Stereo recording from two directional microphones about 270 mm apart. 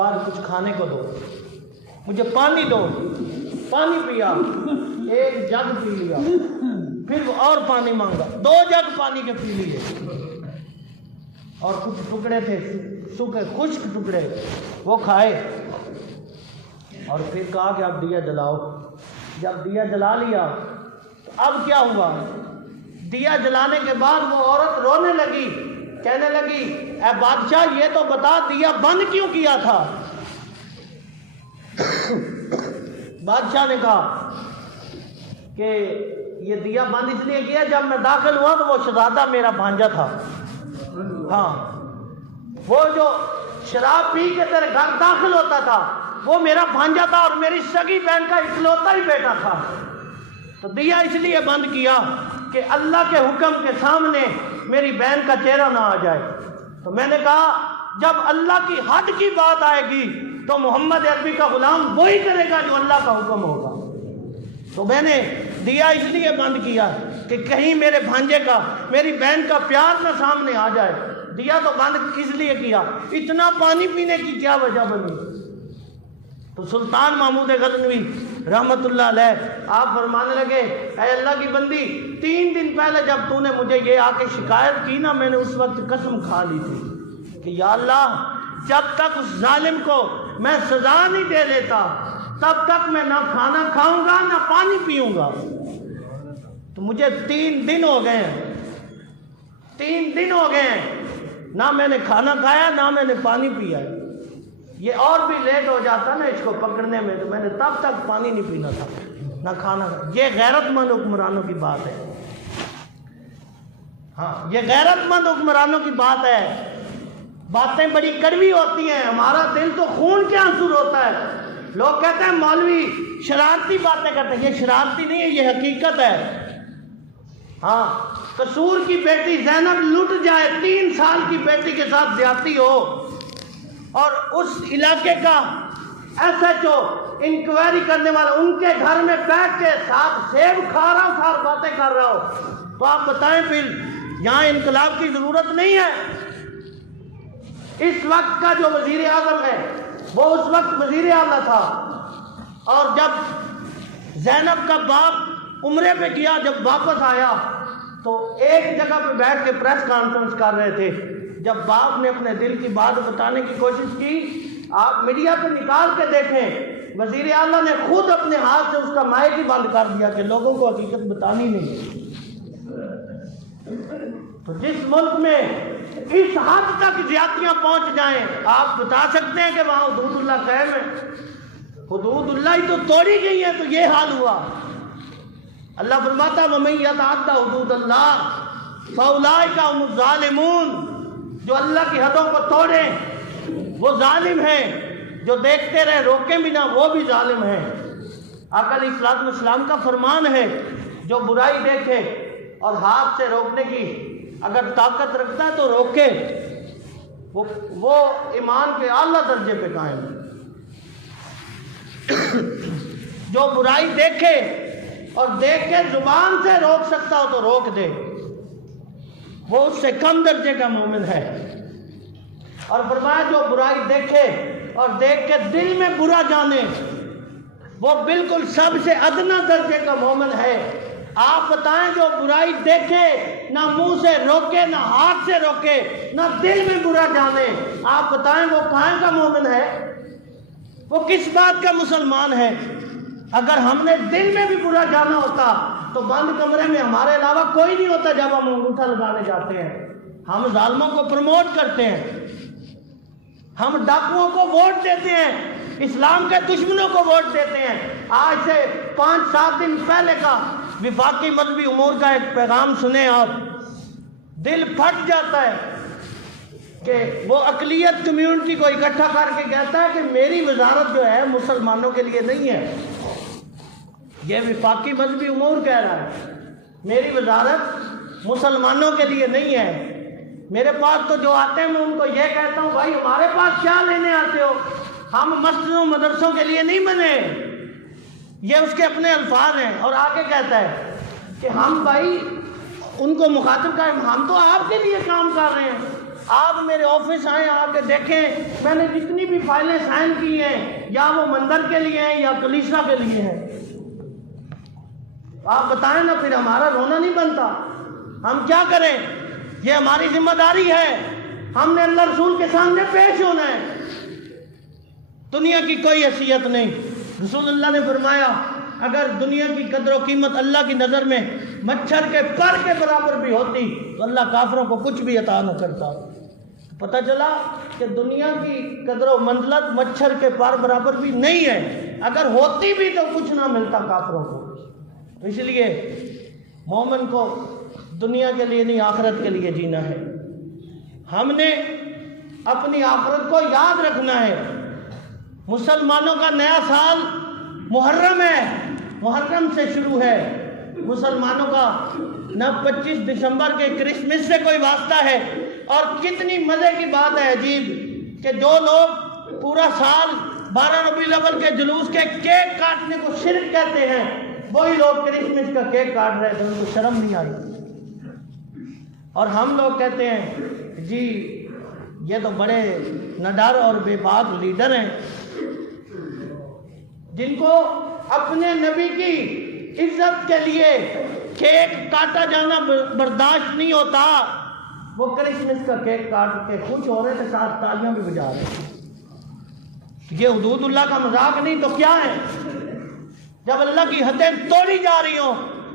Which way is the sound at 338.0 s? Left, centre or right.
Right.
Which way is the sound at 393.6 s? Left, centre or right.
Right.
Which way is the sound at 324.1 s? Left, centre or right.
Right.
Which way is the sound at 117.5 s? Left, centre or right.
Right.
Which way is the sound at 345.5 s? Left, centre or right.
Right.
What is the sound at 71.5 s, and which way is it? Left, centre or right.
A man's voice, right.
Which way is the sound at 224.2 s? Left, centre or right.
Right.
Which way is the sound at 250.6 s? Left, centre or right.
Right.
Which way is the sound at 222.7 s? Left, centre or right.
Right.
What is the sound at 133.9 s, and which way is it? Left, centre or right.
A man's voice, right.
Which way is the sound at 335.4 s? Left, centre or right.
Right.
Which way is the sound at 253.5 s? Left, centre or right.
Right.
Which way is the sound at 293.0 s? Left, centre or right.
Right.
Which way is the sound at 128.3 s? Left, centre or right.
Right.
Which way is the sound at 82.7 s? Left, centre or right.
Right.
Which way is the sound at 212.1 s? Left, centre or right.
Right.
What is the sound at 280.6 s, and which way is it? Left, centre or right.
A man's voice, right.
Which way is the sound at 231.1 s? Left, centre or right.
Right.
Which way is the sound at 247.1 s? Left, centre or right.
Right.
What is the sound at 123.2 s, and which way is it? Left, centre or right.
A man's voice, right.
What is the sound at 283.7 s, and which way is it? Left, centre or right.
A man's voice, right.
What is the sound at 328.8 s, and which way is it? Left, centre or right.
A man's voice, right.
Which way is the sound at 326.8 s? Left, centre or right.
Right.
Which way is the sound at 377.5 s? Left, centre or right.
Right.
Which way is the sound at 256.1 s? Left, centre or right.
Right.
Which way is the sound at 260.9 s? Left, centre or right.
Right.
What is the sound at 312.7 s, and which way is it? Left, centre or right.
A man's voice, right.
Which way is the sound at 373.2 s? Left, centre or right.
Right.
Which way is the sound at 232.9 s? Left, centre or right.
Right.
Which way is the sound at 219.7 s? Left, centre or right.
Right.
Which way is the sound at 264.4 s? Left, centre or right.
Right.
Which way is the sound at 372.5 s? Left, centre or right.
Right.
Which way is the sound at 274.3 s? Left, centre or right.
Right.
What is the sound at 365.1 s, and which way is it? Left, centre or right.
A man's voice, right.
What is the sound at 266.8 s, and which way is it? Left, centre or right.
A man's voice, right.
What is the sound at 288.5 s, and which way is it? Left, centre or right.
A man's voice, right.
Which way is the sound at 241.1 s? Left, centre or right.
Right.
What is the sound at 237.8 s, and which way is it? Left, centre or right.
A man's voice, right.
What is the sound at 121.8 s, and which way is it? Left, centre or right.
A man's voice, right.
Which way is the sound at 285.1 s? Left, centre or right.
Right.